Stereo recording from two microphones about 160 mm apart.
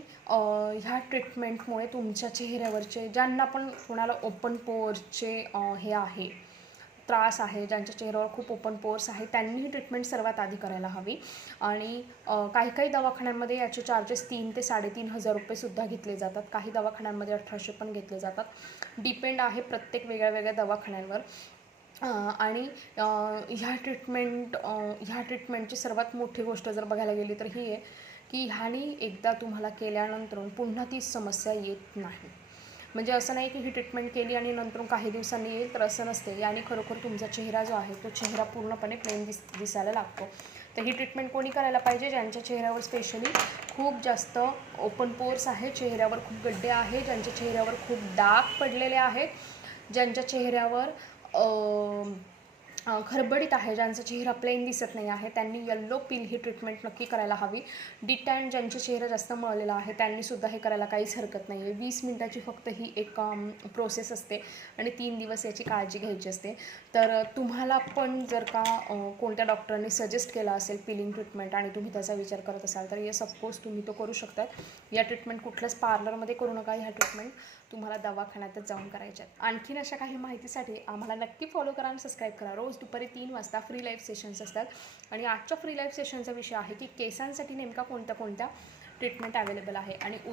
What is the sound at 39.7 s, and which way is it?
A woman's voice, 15° left (ahead or behind).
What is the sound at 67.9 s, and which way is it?
A woman's voice, 20° left (ahead or behind).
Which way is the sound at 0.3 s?
15° left (ahead or behind).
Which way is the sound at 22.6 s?
20° left (ahead or behind).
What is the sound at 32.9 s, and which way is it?
A woman's voice, 20° left (ahead or behind).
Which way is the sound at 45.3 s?
20° left (ahead or behind).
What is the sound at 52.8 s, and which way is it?
A woman's voice, 20° left (ahead or behind).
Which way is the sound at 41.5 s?
15° left (ahead or behind).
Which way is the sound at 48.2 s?
15° left (ahead or behind).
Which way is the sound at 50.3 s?
20° left (ahead or behind).